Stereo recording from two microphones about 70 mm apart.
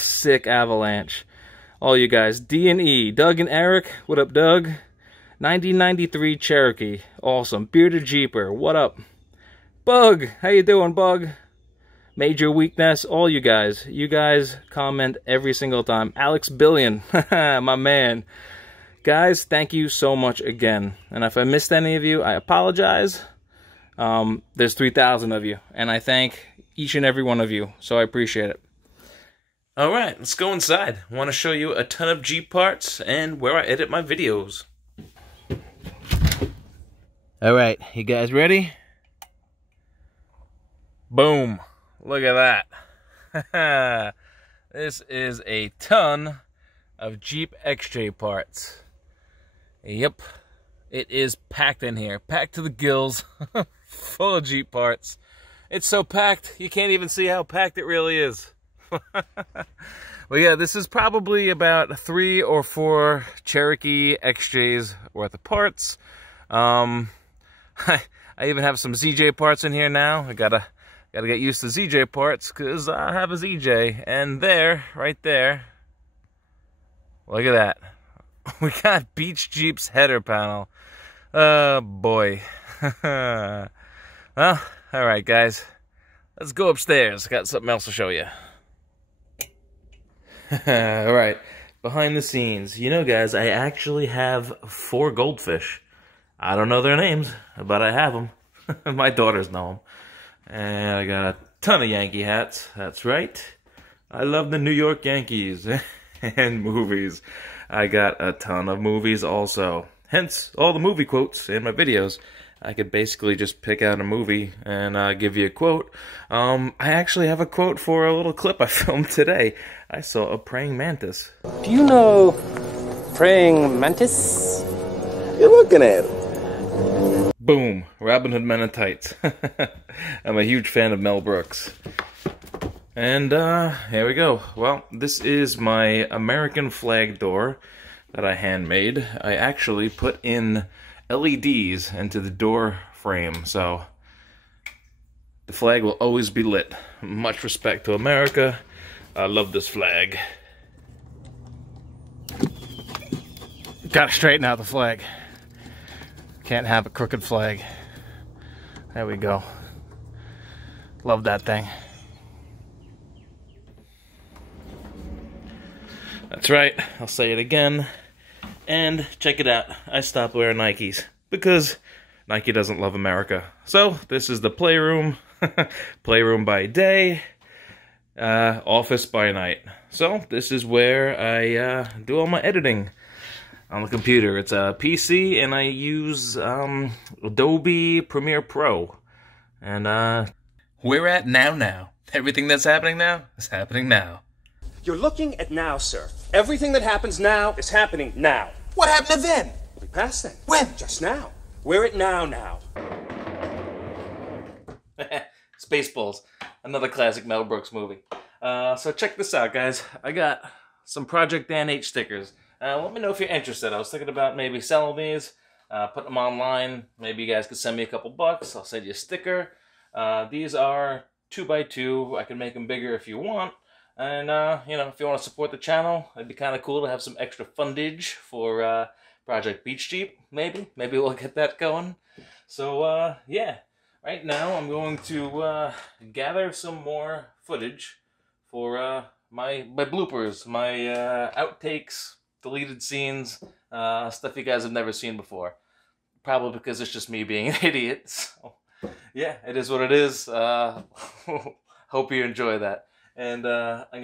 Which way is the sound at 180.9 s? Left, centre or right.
Centre.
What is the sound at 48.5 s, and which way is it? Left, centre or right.
Speech, right.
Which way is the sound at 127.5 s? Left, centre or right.
Right.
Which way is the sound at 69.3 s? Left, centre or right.
Right.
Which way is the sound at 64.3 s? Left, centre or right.
Right.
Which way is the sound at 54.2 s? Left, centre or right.
Right.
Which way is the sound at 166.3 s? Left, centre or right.
Right.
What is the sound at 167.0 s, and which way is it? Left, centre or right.
Speech, right.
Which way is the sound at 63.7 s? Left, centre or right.
Right.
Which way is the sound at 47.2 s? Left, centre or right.
Right.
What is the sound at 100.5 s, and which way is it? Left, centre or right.
Speech, right.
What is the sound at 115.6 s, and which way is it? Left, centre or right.
Speech, right.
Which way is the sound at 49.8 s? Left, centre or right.
Right.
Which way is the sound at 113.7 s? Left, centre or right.
Right.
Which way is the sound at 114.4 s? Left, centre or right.
Right.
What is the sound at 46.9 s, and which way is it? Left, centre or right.
Speech, centre.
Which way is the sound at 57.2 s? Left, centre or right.
Right.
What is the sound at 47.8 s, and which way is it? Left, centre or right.
Speech, right.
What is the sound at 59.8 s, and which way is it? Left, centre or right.
Speech, right.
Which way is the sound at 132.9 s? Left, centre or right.
Right.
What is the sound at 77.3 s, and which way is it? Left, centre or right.
Speech, right.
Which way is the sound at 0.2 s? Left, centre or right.
Left.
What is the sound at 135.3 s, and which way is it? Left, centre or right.
Speech, right.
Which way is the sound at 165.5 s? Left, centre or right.
Right.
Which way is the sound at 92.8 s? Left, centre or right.
Right.